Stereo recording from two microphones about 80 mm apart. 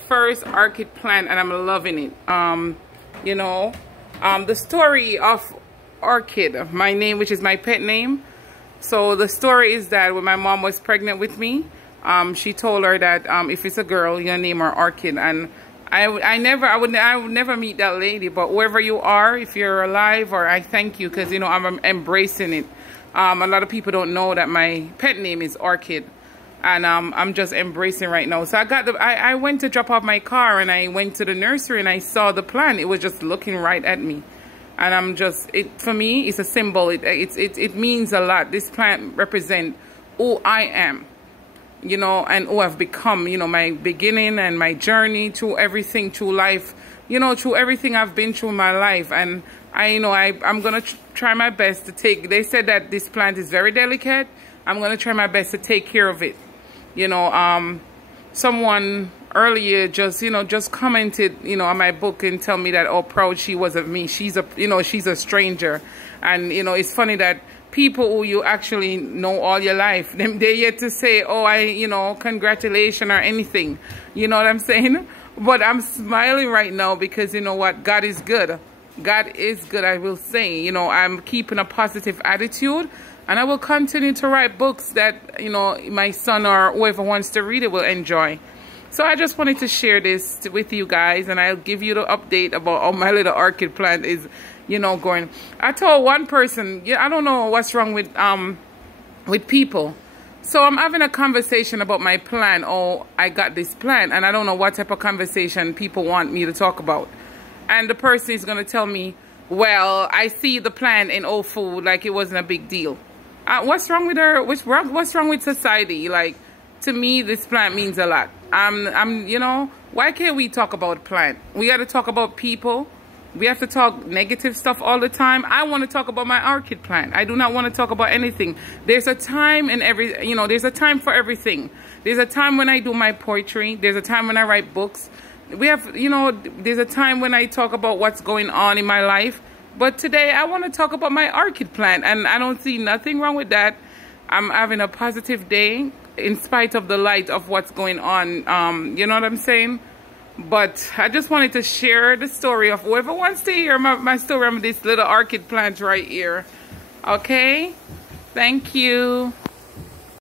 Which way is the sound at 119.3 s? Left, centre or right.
Right.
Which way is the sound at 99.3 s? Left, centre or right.
Right.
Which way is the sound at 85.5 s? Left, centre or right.
Right.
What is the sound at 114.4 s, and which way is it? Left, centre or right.
A woman's voice, right.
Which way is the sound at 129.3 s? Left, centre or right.
Right.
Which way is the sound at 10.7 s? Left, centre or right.
Right.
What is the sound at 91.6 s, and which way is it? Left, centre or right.
Speech, right.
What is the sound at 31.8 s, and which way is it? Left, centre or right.
A man's voice, right.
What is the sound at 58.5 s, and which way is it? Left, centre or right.
Speech, right.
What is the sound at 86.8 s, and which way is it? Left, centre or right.
A man's voice, right.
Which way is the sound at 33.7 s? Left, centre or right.
Right.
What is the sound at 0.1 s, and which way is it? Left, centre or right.
A woman's voice, centre.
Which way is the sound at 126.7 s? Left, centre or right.
Right.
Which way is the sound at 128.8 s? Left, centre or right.
Right.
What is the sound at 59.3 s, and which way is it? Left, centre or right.
A woman's voice, right.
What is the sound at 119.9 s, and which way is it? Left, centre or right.
A woman's voice, right.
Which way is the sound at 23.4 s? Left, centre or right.
Right.